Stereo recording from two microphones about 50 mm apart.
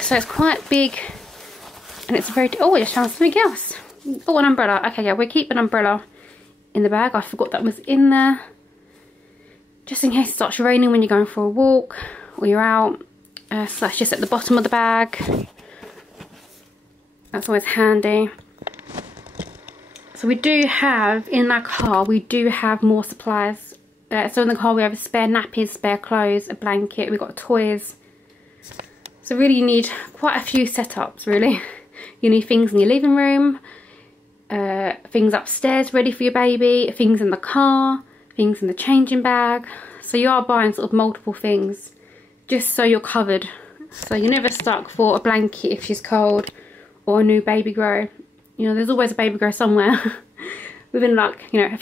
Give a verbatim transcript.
So it's quite big, and it's very, oh, I just found something else. Oh, an umbrella. Okay, yeah, we'll keep an umbrella in the bag. I forgot that was in there. Just in case it starts raining when you're going for a walk or you're out. Uh, so that's just at the bottom of the bag. That's always handy. So we do have, in our car, we do have more supplies. Uh, so in the car we have spare nappies, spare clothes, a blanket, we've got toys. So really you need quite a few setups, really. You need things in your living room, uh, things upstairs ready for your baby, things in the car, things in the changing bag. So you are buying sort of multiple things just so you're covered. So you're never stuck for a blanket if she's cold or a new baby grow. You know, there's always a baby grow somewhere within like, you know,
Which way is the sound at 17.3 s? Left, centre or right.
Left.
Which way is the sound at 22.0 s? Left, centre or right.
Left.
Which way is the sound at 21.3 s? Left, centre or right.
Right.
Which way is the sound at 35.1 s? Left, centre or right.
Left.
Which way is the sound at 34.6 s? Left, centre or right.
Left.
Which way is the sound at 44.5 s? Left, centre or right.
Left.